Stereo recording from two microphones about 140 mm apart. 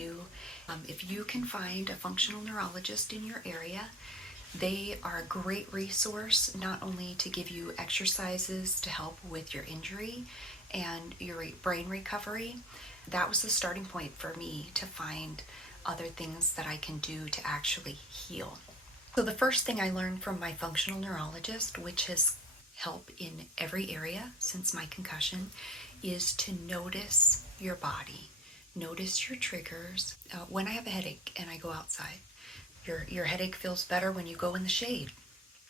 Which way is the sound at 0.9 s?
5° left (ahead or behind).